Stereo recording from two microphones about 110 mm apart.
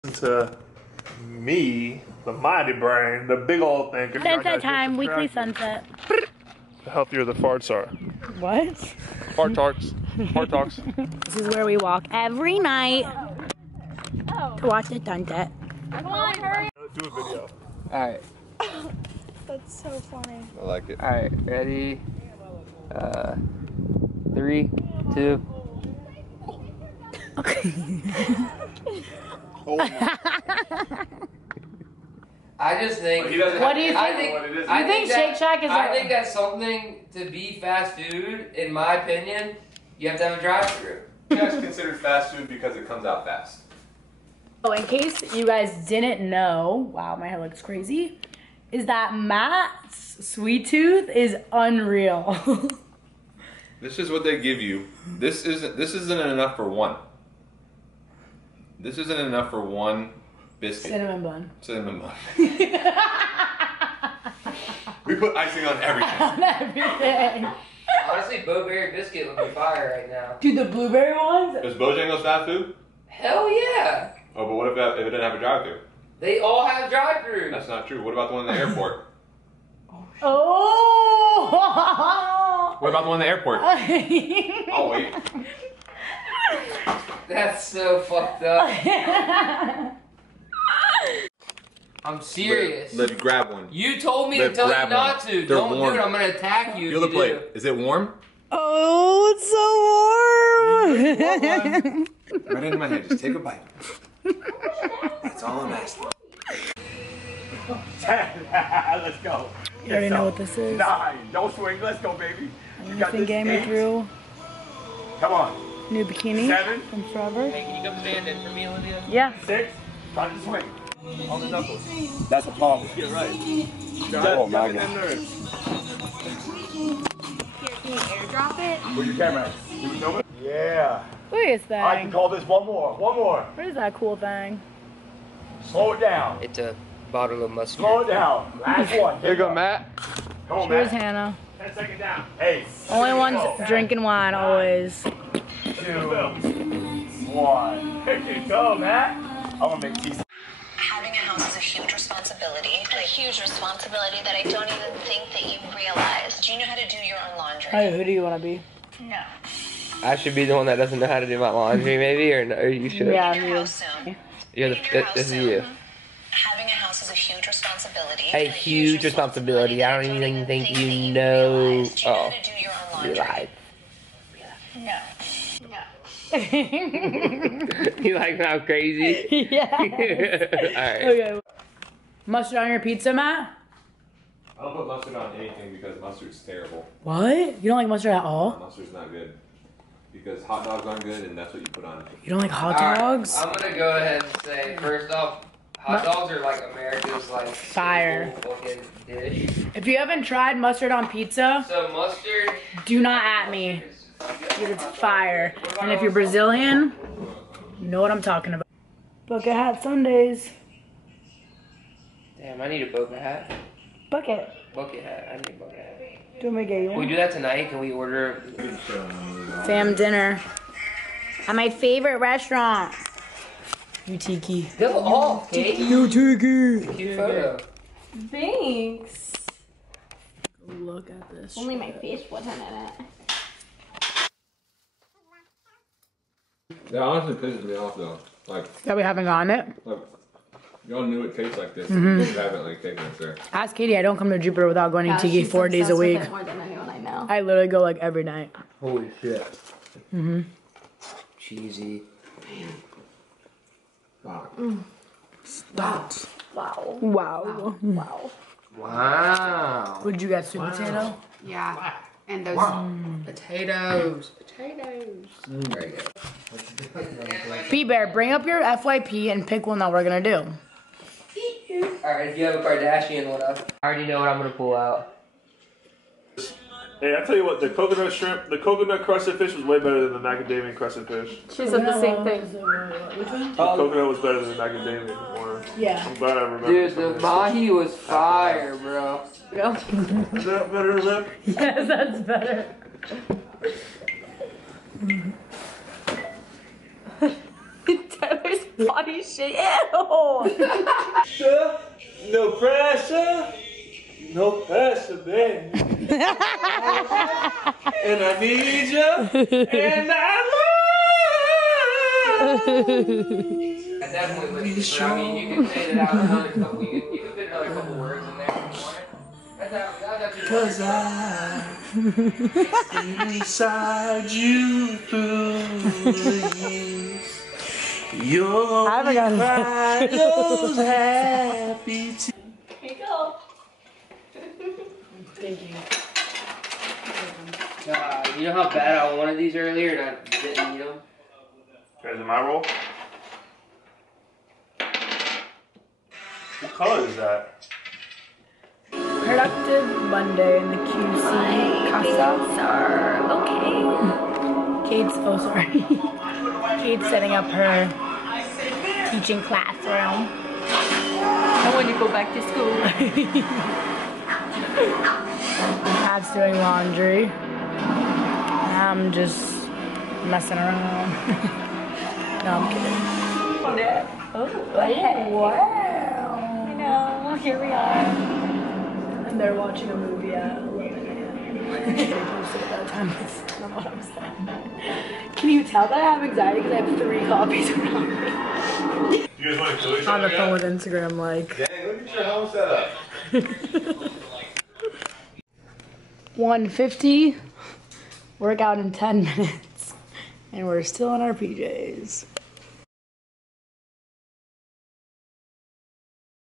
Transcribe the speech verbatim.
To me, the mighty brain, the big old thing. Sunset time, weekly sunset. The healthier the farts are. What? Fart talks. Fart talks. This is where we walk every night oh. to watch the sunset. Come on, hurry. Do a video. Alright. That's so funny. I like it. Alright, ready? Uh, three, two. Okay. Oh my. I just think. What do you think? I think, what it is. I think, think Shake Shack is. I think that's something to be fast food. In my opinion, you have to have a drive-through. It's considered fast food because it comes out fast. Oh, in case you guys didn't know, wow, my hair looks crazy. Is that Matt's sweet tooth is unreal. This is what they give you. This isn't. This isn't enough for one. This isn't enough for one biscuit. Cinnamon bun. Cinnamon bun. We put icing on everything. On everything. Honestly, Bowberry biscuit would be fire right now. Dude, the blueberry ones? Is Bojangles fast food? Hell yeah. Oh, but what if, that, if it didn't have a drive-thru? They all have drive-thrus. That's not true. What about the one in the airport? Oh! What about the one in the airport? I'll wait. That's so fucked up. I'm serious. Let, let me grab one. You told me let to tell you not one. to. They're Don't warm. do it. I'm gonna attack you. Feel the plate. Do. Is it warm? Oh, it's so warm. Right into my head. Just take a bite. That's all I'm asking. Let's go. You already know what this is. Nine. Don't swing. Let's go, baby. You got this. Gamer Drew. Come on. New bikini Seven. from Forever. Hey, can you come stand in for me, Olivia? Yeah. Six. Try to swing. All the knuckles. That's a problem. Get it right. Oh my God. Here, can you airdrop it? Where's your camera at? Yeah. Look at this thing. I can call this one more. One more. What is that cool thing? Slow it down. It's a bottle of mustard. Slow it down. Last one. Here you go, Matt. Come on, Cheers, Matt. Hannah. Ten seconds down. Hey. Only one's go. drinking wine always. Two, one. Here you go, Matt. I'm gonna make cheese. Having a house is a huge responsibility. A huge responsibility that I don't even think that you realize. Do you know how to do your own laundry? Hey, who do you want to be? No. I should be the one that doesn't know how to do my laundry, maybe, or, no, or you should. Yeah, you. You're the, your this is you. Having a house is a huge responsibility. A, a huge, huge responsibility. responsibility. I don't even don't think, think you, you know. Realize. Do you know oh, how to do your own laundry? Realize. No. You like how crazy? Yeah. Alright. Okay. Mustard on your pizza, Matt? I don't put mustard on anything because mustard's terrible. What? You don't like mustard at all? Mustard's not good. Because hot dogs aren't good and that's what you put on it. You don't like hot dogs? Right. I'm gonna go ahead and say, first off, hot dogs are like America's like fire fucking dish. If you haven't tried mustard on pizza, so mustard do not at me. Dude, it's fire. And if you're Brazilian, you know what I'm talking about. Bucket hat Sundays. Damn, I need a bucket hat. Bucket. Bucket hat. I need a bucket hat. Do we get you one? Can we do that tonight? Can we order fam dinner at my favorite restaurant? Utiki. Go off, Kate. Utiki. Cute photo. Thanks. Look at this. Only my face wasn't in it. That honestly pisses me off though. Like that we haven't gotten it. Like, y'all knew it tastes like this. Mm-hmm. You haven't like taken it there. Ask Katie. I don't come to Jupiter without going yeah, to Tiki four days a week. More than anyone I know. I literally go like every night. Holy shit. Mm-hmm. Cheesy. Man. Wow. Mm. Stop. Wow. Wow. Wow. Wow. Wow. Would you get sweet wow. potato? Yeah. Wow. And those wow. mm. potatoes. Potatoes. Mm. Very good. B-Bear, bring up your F Y P and pick one that we're going to do. Alright, if you have a Kardashian one up, I already know what I'm going to pull out. Hey, I tell you what, the coconut shrimp, the coconut crusted fish was way better than the macadamia crusted fish. She said the same thing. Which one? The um, coconut was better than the macadamia one. Yeah. I'm glad I remember. Dude, the mahi was fire, bro. Is that better, Lip? Yes, that's better. Tyler's body shape. Ew! No pressure. No pressure, baby. And I need you. And I love you. I definitely listen, but I mean, you can say that out another couple, you can, you can fit another couple words in there if you want. That's how, that's how Cause I stay beside you through the years. You're I haven't gotten those happy tears. Here you go. Thank you. Uh, you know how bad I wanted these earlier and I didn't eat them? Guys, in my roll? What color is that? Productive Monday in the Q C Casa. Sir. Okay. Kate's, oh sorry. Kate's setting up her teaching classroom. I want to go back to school. Pat's doing laundry. I'm just messing around. No, I'm kidding. Oh, hey. Wow. I know. Here we are. And they're watching a movie at eleven A M They posted at that time. That's not what I'm saying. Can you tell that I have anxiety because I have three copies around me? You guys want to kill each other? On the phone with Instagram, like. Dang, look at your home setup. one fifty. Workout in ten minutes. And we're still in our P Js.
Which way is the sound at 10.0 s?
15° right (ahead or behind).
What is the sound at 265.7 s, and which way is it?
Speech, 10° right (ahead or behind).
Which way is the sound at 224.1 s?
Centre (ahead or behind).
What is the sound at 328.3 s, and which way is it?
Speech, 5° right (ahead or behind).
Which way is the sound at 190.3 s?
5° right (ahead or behind).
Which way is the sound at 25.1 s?
5° left (ahead or behind).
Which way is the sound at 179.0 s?
10° left (ahead or behind).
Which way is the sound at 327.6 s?
5° right (ahead or behind).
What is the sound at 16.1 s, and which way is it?
Speech, 20° right (ahead or behind).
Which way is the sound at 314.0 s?
Centre (ahead or behind).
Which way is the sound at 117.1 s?
15° left (ahead or behind).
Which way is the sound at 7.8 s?
5° right (ahead or behind).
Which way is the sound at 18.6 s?
5° right (ahead or behind).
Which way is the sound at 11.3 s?
25° right (ahead or behind).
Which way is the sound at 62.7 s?
20° right (ahead or behind).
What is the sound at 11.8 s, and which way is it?
A man's voice, centre (ahead or behind).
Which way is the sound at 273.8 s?
15° right (ahead or behind).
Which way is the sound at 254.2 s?
Centre (ahead or behind).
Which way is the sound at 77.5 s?
Centre (ahead or behind).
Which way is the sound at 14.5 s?
Centre (ahead or behind).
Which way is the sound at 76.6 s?
10° right (ahead or behind).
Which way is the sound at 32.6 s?
Centre (ahead or behind).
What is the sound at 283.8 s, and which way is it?
Speech, 5° right (ahead or behind).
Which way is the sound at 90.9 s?
15° right (ahead or behind).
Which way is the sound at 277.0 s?
5° right (ahead or behind).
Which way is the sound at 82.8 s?
Centre (ahead or behind).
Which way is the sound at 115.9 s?
Centre (ahead or behind).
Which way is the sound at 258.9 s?
20° right (ahead or behind).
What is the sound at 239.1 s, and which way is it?
Speech, 10° right (ahead or behind).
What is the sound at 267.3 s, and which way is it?
Speech, centre (ahead or behind).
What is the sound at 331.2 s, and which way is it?
Speech, 20° right (ahead or behind).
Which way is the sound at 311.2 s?
Centre (ahead or behind).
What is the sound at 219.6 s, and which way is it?
Speech, centre (ahead or behind).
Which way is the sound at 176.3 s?
Centre (ahead or behind).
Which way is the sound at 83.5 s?
20° right (ahead or behind).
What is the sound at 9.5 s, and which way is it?
A man's voice, centre (ahead or behind).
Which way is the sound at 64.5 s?
5° left (ahead or behind).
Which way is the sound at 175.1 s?
20° right (ahead or behind).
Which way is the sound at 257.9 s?
Centre (ahead or behind).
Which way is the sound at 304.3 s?
Centre (ahead or behind).